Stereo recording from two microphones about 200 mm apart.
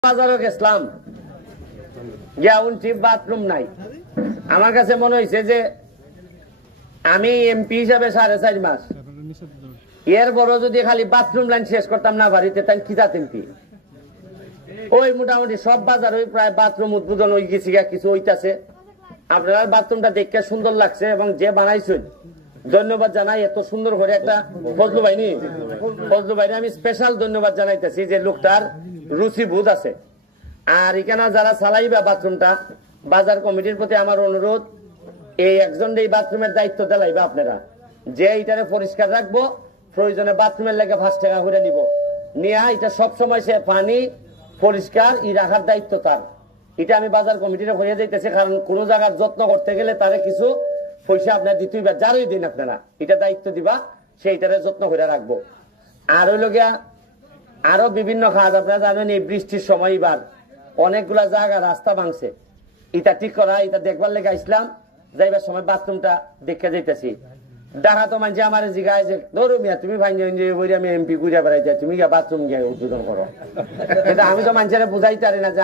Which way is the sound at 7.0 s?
45° right (ahead or behind).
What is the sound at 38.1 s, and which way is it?
Speech, 45° right (ahead or behind).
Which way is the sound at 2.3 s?
50° right (ahead or behind).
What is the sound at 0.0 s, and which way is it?
A man's voice, 50° right (ahead or behind).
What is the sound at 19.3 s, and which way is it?
A man's voice, 45° right (ahead or behind).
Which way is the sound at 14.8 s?
50° right (ahead or behind).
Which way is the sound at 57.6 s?
45° right (ahead or behind).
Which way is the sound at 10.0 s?
50° right (ahead or behind).